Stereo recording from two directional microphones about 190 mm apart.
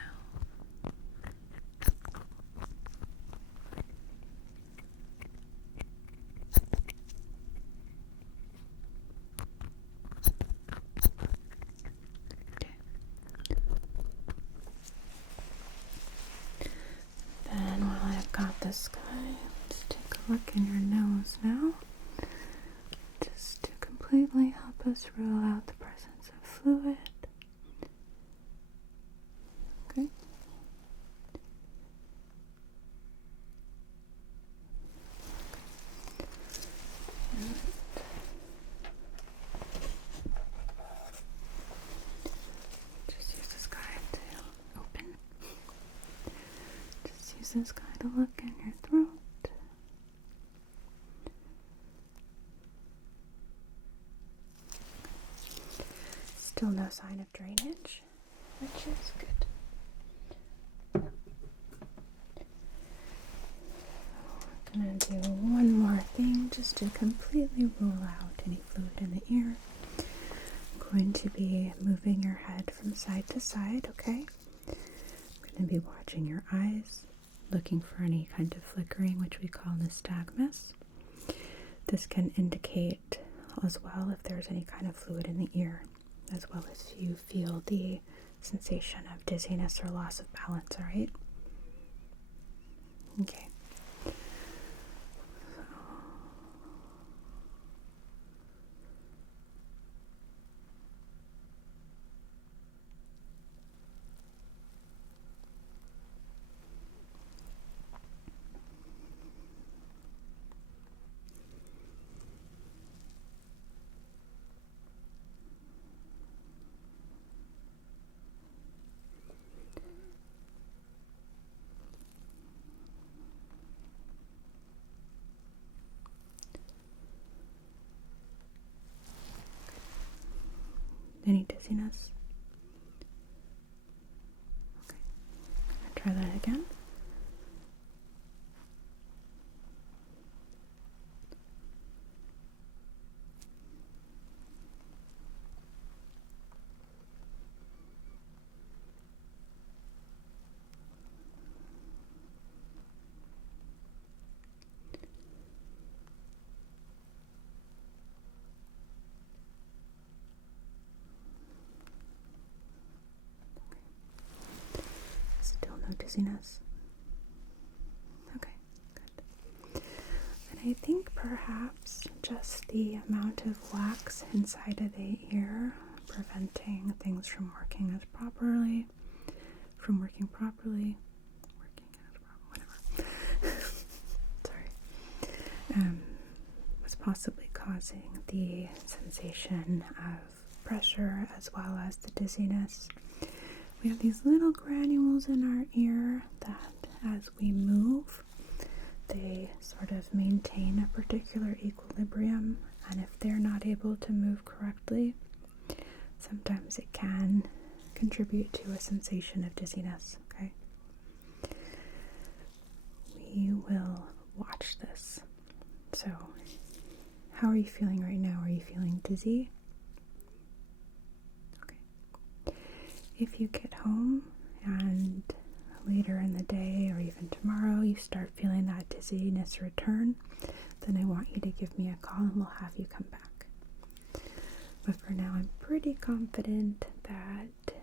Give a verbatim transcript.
Then while I've got this guy, let's take a look in your nose now. Just to completely help us rule out the presence of fluid. Okay. And just use this guide to open. Just use this guide to look in your throat. Still no sign of drainage, which is good. I'm going to do one more thing just to completely rule out any fluid in the ear. I'm going to be moving your head from side to side, okay? I'm going to be watching your eyes, looking for any kind of flickering, which we call nystagmus. This can indicate as well if there's any kind of fluid in the ear, as well as you feel the sensation of dizziness or loss of balance, all right? Okay. So. Any dizziness? Okay, I'm gonna try that again. Dizziness. Okay, good. And I think perhaps just the amount of wax inside of the ear preventing things from working as properly, from working properly, working as properly, whatever. Sorry. Um, was possibly causing the sensation of pressure as well as the dizziness. We have these little granules in our ear that as we move, they sort of maintain a particular equilibrium, and if they're not able to move correctly, sometimes it can contribute to a sensation of dizziness, okay? We will watch this. So, how are you feeling right now? Are you feeling dizzy? If you get home and later in the day or even tomorrow you start feeling that dizziness return, then I want you to give me a call and we'll have you come back. But for now, I'm pretty confident that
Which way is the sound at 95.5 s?
10° right (ahead or behind).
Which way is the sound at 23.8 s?
15° right (ahead or behind).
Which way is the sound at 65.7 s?
15° right (ahead or behind).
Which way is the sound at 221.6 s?
10° right (ahead or behind).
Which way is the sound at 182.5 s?
10° right (ahead or behind).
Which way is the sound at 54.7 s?
5° right (ahead or behind).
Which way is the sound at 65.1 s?
5° left (ahead or behind).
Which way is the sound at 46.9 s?
15° right (ahead or behind).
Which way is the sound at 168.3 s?
15° right (ahead or behind).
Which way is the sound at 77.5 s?
5° right (ahead or behind).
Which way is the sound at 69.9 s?
15° right (ahead or behind).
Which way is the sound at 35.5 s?
20° right (ahead or behind).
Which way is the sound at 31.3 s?
20° right (ahead or behind).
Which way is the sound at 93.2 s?
10° right (ahead or behind).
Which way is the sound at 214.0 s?
10° right (ahead or behind).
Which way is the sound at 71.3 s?
10° right (ahead or behind).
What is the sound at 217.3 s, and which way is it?
Speech, 15° right (ahead or behind).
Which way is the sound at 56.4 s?
10° right (ahead or behind).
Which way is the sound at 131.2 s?
10° right (ahead or behind).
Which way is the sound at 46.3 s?
10° right (ahead or behind).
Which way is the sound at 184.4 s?
15° right (ahead or behind).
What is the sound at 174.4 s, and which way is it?
Speech, 15° right (ahead or behind).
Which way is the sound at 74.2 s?
15° right (ahead or behind).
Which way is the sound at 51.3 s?
10° right (ahead or behind).